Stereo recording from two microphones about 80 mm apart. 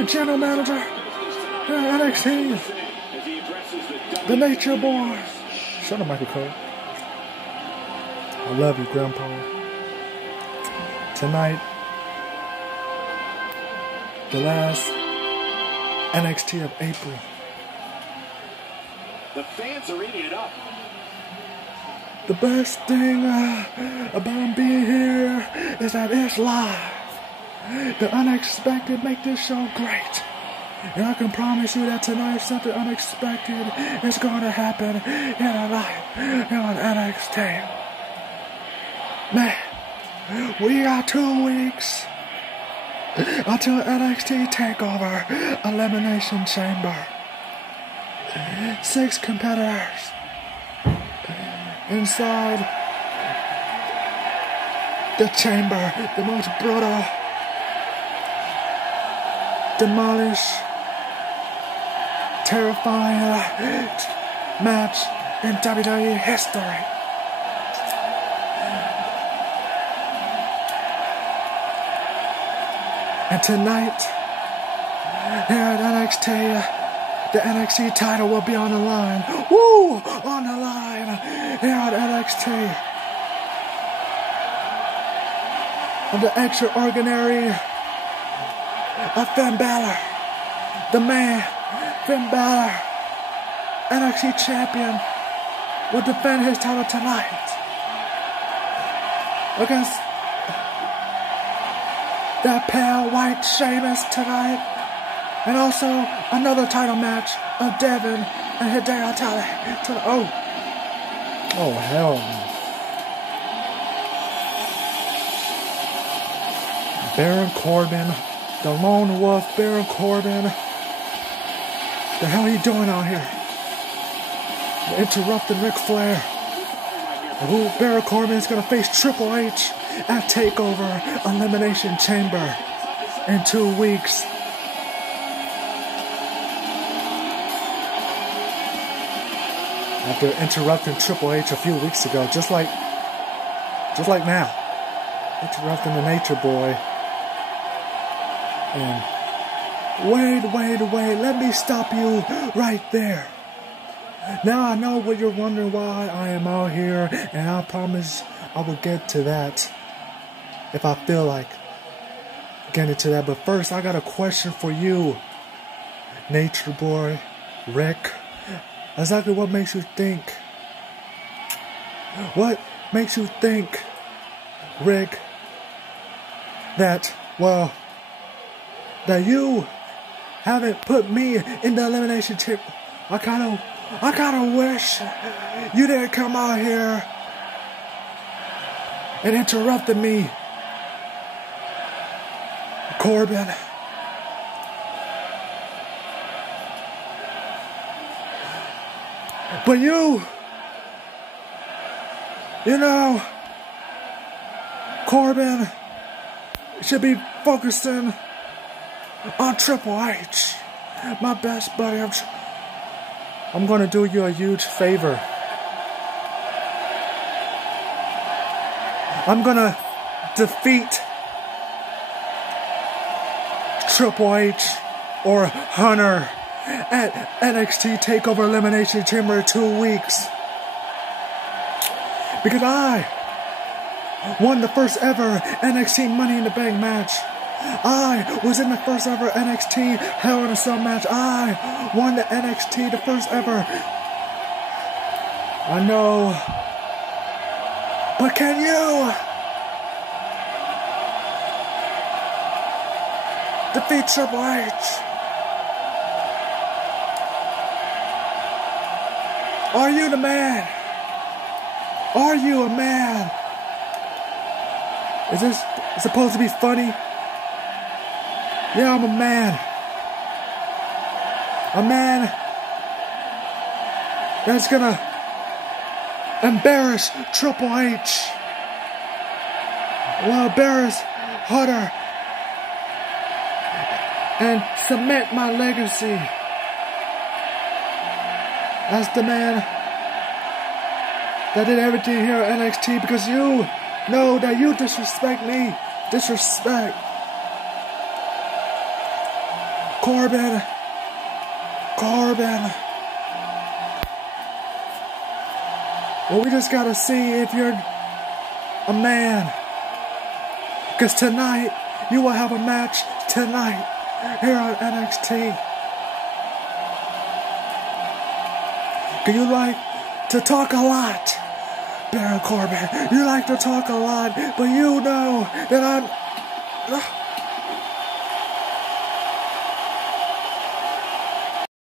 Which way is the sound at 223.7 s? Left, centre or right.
Right.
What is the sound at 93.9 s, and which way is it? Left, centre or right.
Speech, right.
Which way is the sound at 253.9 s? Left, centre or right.
Right.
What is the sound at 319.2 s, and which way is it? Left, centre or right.
A man's voice, right.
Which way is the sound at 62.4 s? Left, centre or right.
Right.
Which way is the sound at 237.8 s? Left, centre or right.
Right.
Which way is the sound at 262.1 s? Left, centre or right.
Right.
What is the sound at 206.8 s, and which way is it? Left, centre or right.
Speech, right.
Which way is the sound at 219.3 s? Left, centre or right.
Right.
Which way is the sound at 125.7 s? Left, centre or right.
Right.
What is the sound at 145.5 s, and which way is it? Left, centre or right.
Speech, right.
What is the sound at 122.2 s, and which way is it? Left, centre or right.
Speech, right.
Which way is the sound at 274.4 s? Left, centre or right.
Right.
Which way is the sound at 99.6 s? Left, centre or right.
Right.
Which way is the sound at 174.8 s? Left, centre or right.
Right.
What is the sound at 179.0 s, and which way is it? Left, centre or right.
Speech, right.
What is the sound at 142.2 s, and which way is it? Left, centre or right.
Speech, right.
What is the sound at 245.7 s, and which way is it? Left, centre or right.
Speech, right.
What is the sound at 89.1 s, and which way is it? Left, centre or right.
A woman's voice, right.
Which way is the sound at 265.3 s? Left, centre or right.
Right.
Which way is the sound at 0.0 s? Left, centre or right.
Right.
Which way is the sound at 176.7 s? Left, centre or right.
Right.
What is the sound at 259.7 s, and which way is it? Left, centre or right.
Speech, right.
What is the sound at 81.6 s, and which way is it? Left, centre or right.
Speech, right.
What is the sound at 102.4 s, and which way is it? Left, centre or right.
Music, right.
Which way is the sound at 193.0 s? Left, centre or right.
Right.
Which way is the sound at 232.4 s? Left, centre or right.
Right.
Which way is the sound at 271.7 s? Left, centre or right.
Right.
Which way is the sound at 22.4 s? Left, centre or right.
Right.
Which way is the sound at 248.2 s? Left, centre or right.
Right.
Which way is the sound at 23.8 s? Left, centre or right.
Right.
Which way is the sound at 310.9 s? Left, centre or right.
Right.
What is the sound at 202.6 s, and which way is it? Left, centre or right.
Speech, right.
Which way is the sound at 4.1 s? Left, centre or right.
Centre.